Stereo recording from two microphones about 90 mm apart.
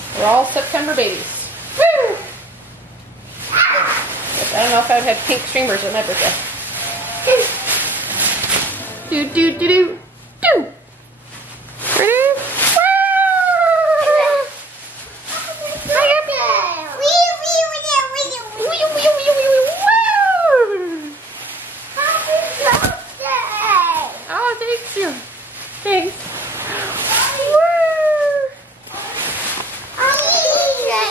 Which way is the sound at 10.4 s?
15° right (ahead or behind).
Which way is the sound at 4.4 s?
20° right (ahead or behind).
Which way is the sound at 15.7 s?
20° right (ahead or behind).